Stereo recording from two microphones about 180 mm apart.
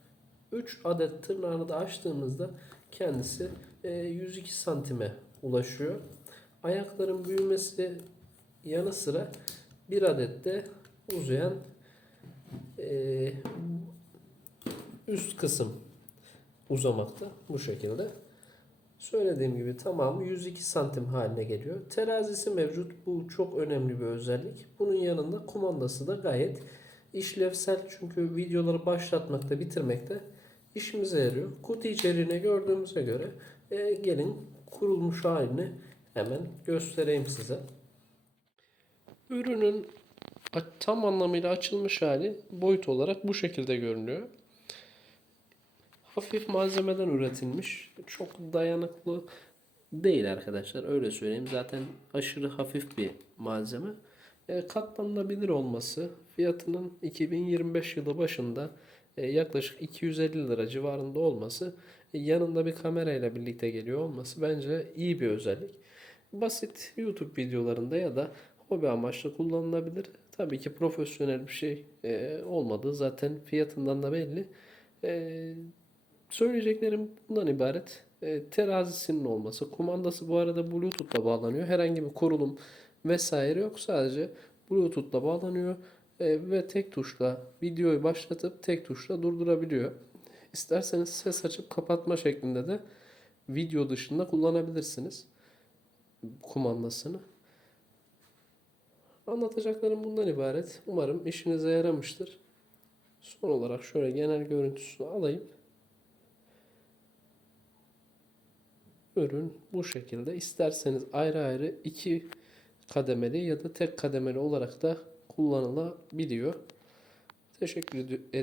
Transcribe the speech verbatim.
üç adet tırnağını da açtığımızda kendisi yüz iki santime ulaşıyor. Ayakların büyümesi yanı sıra bir adet de uzayan e, üst kısım uzamakta. Bu şekilde. Söylediğim gibi tamamı yüz iki santim haline geliyor. Terazisi mevcut. Bu çok önemli bir özellik. Bunun yanında kumandası da gayet işlevsel. Çünkü videoları başlatmakta, bitirmekte işimize yarıyor. Kutu içeriğine gördüğümüze göre e, gelin kurulmuş halini hemen göstereyim size. Ürünün tam anlamıyla açılmış hali boyut olarak bu şekilde görünüyor. Hafif malzemeden üretilmiş. Çok dayanıklı değil arkadaşlar. Öyle söyleyeyim. Zaten aşırı hafif bir malzeme. E, katlanabilir olması fiyatının iki bin yirmi beş yılı başında e, yaklaşık iki yüz elli lira civarında olması, e, yanında bir kamerayla birlikte geliyor olması bence iyi bir özellik. Basit YouTube videolarında ya da hobi amaçlı kullanılabilir. Tabii ki profesyonel bir şey e, olmadığı zaten fiyatından da belli. E, söyleyeceklerim bundan ibaret. E, terazisinin olması. Kumandası bu arada Bluetooth'la bağlanıyor. Herhangi bir kurulum vesaire yok. Sadece Bluetooth'la bağlanıyor. E, ve tek tuşla videoyu başlatıp tek tuşla durdurabiliyor. İsterseniz ses açıp kapatma şeklinde de video dışında kullanabilirsiniz kumandasını. Anlatacaklarım bundan ibaret. Umarım işinize yaramıştır. Son olarak şöyle genel görüntüsünü alayım. Ürün bu şekilde. İsterseniz ayrı ayrı iki kademeli ya da tek kademeli olarak da kullanılabiliyor. Teşekkür ederim.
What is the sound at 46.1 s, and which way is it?
Speech, 5° left (ahead or behind).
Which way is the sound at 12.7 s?
10° left (ahead or behind).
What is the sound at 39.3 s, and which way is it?
Speech, centre (ahead or behind).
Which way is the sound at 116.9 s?
Centre (ahead or behind).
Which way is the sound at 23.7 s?
15° left (ahead or behind).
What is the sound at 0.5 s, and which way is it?
Speech, 10° left (ahead or behind).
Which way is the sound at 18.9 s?
15° left (ahead or behind).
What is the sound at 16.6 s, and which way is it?
Speech, 40° left (ahead or behind).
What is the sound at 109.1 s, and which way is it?
Speech, 5° left (ahead or behind).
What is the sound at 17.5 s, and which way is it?
Speech, 30° left (ahead or behind).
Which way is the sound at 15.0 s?
45° left (ahead or behind).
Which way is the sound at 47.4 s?
Centre (ahead or behind).